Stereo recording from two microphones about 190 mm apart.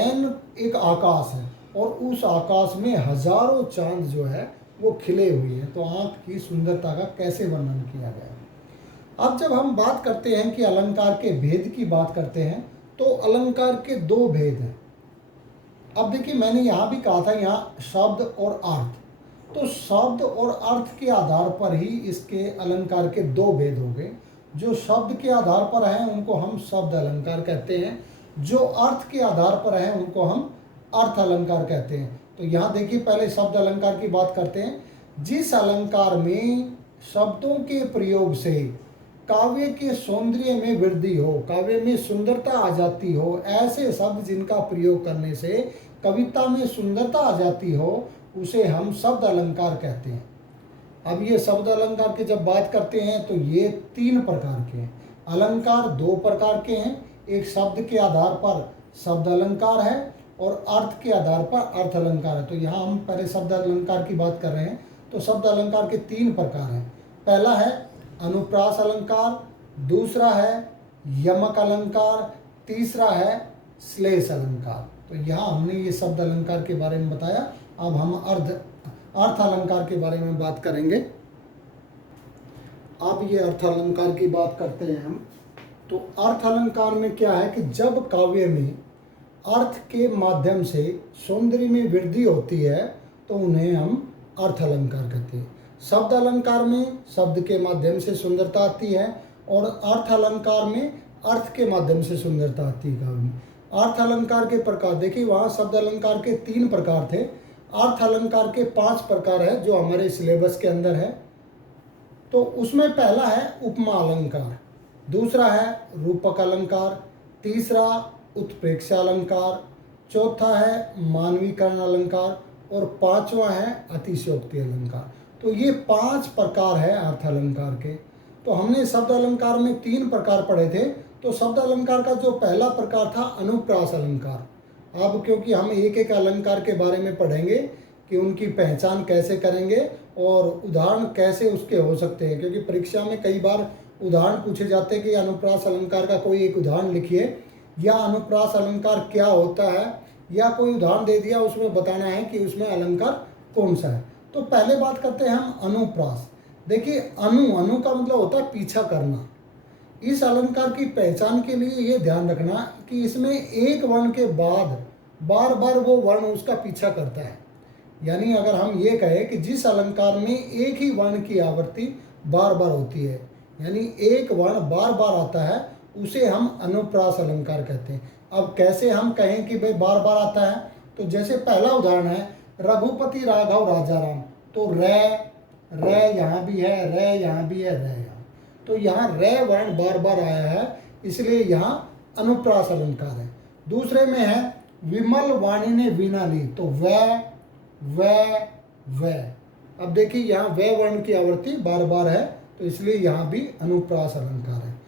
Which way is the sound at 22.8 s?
60° right (ahead or behind).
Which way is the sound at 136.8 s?
65° right (ahead or behind).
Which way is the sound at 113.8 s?
60° right (ahead or behind).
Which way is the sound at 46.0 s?
55° right (ahead or behind).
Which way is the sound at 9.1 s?
60° right (ahead or behind).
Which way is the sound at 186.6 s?
55° right (ahead or behind).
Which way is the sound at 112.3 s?
60° right (ahead or behind).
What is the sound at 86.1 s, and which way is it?
Speech, 60° right (ahead or behind).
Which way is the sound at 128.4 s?
60° right (ahead or behind).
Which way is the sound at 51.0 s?
55° right (ahead or behind).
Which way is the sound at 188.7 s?
55° right (ahead or behind).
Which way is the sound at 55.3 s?
55° right (ahead or behind).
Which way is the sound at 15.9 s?
55° right (ahead or behind).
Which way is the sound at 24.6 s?
55° right (ahead or behind).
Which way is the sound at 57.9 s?
55° right (ahead or behind).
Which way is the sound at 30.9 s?
55° right (ahead or behind).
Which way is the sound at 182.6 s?
55° right (ahead or behind).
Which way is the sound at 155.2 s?
60° right (ahead or behind).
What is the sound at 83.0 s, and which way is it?
Speech, 65° right (ahead or behind).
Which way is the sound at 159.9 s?
60° right (ahead or behind).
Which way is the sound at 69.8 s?
55° right (ahead or behind).